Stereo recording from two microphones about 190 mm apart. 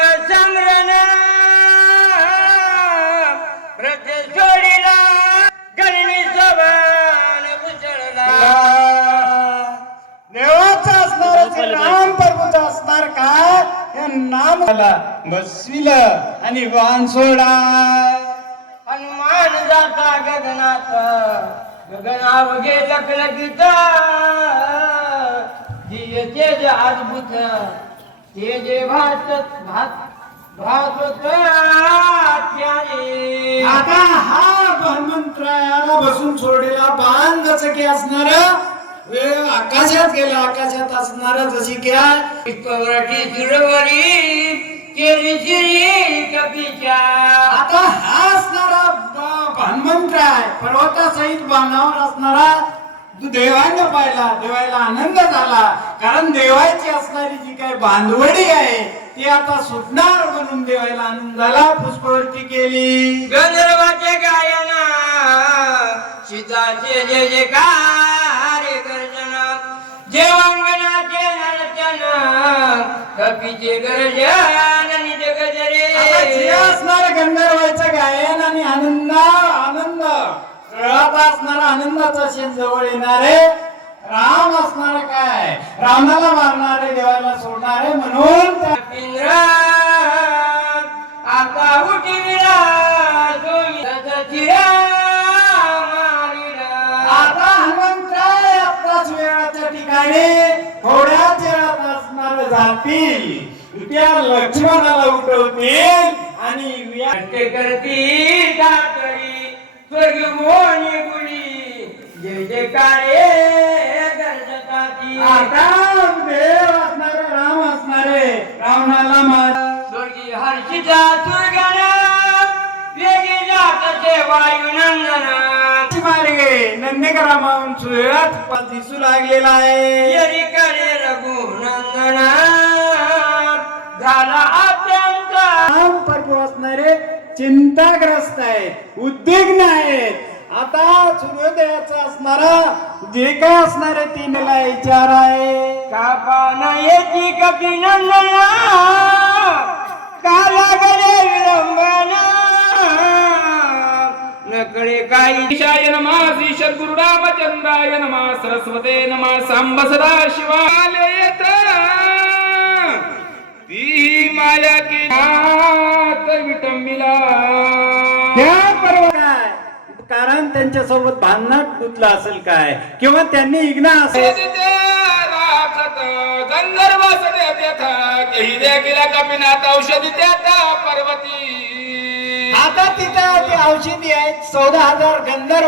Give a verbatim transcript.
चंद्रना प्रत्येश्वरीला गणनी सभान उचलला देवाचा असणार नाम प्रभूचा असणार का या नामाला बसविल आणि वान सोडा हनुमान जाता गगनात गगनावगे लखलखीता दिव्य तेज अद्भुत तेज भासत भात भासत आता हा हनुमंतरायाला बसून सोडलेला बाण जसं की असणार आकाशात गेला आकाशात असणार जशी क्या पवराठी सुरवरी केली श्री कपीच्या आता हा असणारा हनुमंतराय पर्वतासहित बाणावर असणारा तू देवाने पाहिला देवाला आनंद झाला कारण देवाची असणारी जी काही बांधवडी आहे ती आता सुटणार म्हणून देवाला आनंद झाला पुष्पवृष्टी केली गंधर्वाचे गायना सीताचे जय जयकार गर्जना देवांगणाचे नर्तन कपीचे गर्जन निज गजरे असणार गंधर्वाचं गायन आणि आनंद आनंद असणारा आनंदाचा शेत जवळ येणारे राम असणार काय रामाला मारणारे देवाला सोडणारे म्हणून पिंजरा आता उठविला आता हनुमंतराय आताच वेळाच्या ठिकाणी थोड्याच वेळात असणार जातील त्या लक्ष्मणाला उठवतील आणि करतील स्वर्ग मोहनी गुडी जय जयकारे गर्जताती आता देव असणारे राम असणारे रावणाला मार स्वर्गी हर्षिता स्वर्गाना वेगी जातचे वायुनंदना मार्गे नंदीग्रामाहून सुळात दिसू लागलेला आहे यरी करे रघुनंदना झाला अत्यंत राम पटू असणारे चिंताग्रस्त आहेत उद्विग्न आहेत आता सूर्योदयाचा असणारा जे काय असणारे तीनला विचार आहे का पानायची कपिनंदना का लागले विलंबना नकडे काही ईशाय नमः श्री सद्गुरु रामचंद्राय नमः सरस्वते नमः सांब सदा शिवालयत ती माया की नात विटंबिला त्या पर्वताय कारण त्यांच्या सोबत भांडणात गुंतला असेल काय किंवा त्यांनी इग्ना असेल गंधर्व कपिनाथ औषधी पर्वती आता तिथं औषधी आहेत चौदा हजार गंधर्व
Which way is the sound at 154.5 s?
65° left (ahead or behind).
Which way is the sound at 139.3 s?
45° right (ahead or behind).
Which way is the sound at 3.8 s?
50° left (ahead or behind).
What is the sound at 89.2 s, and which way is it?
Music, 25° left (ahead or behind).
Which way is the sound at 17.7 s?
50° left (ahead or behind).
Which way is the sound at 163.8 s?
80° left.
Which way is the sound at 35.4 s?
90° left.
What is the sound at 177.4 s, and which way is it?
Music, 65° left (ahead or behind).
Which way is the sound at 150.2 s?
15° left (ahead or behind).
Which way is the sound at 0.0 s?
60° left (ahead or behind).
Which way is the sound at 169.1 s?
45° right (ahead or behind).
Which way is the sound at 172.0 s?
50° right (ahead or behind).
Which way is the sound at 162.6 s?
90° left.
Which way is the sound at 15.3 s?
55° left (ahead or behind).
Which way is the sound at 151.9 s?
25° left (ahead or behind).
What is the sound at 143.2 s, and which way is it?
Music, 15° right (ahead or behind).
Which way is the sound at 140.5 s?
40° right (ahead or behind).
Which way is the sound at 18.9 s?
45° left (ahead or behind).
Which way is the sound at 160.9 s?
85° left.